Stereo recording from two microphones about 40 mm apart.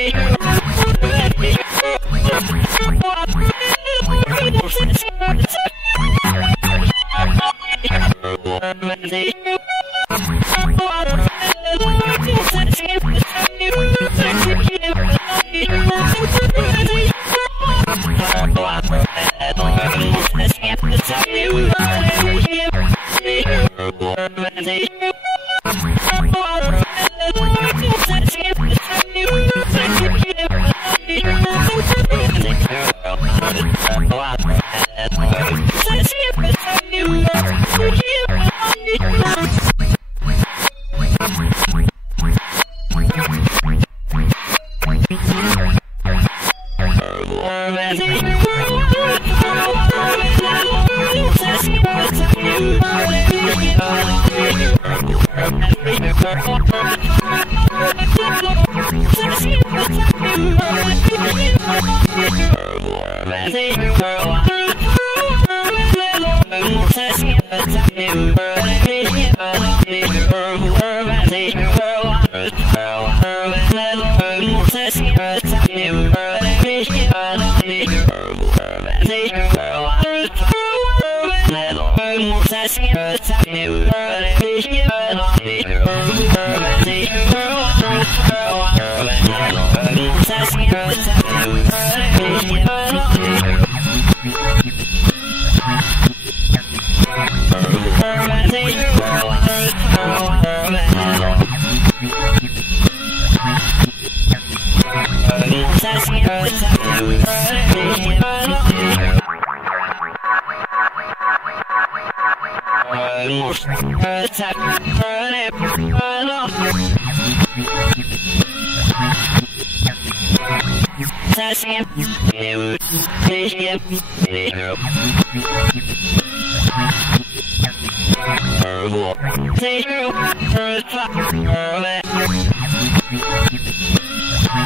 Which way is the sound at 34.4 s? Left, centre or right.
Right.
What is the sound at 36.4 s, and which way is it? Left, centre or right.
Music, right.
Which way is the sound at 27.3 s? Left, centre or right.
Right.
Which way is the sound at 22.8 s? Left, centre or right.
Right.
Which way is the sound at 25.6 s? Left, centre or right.
Right.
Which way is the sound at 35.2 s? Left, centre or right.
Right.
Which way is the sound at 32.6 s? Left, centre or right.
Right.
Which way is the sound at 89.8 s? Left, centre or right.
Right.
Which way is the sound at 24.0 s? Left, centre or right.
Centre.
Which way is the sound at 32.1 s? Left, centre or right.
Right.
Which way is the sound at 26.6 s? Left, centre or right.
Right.